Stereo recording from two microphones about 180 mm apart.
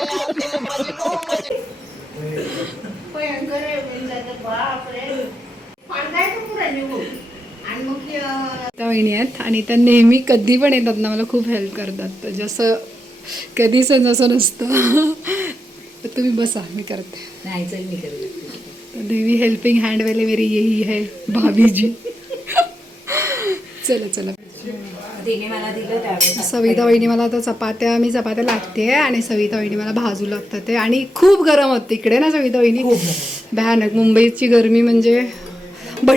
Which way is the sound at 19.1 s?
10° right (ahead or behind).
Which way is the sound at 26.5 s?
Centre (ahead or behind).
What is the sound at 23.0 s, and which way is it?
Gasp, 15° right (ahead or behind).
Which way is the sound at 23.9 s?
25° right (ahead or behind).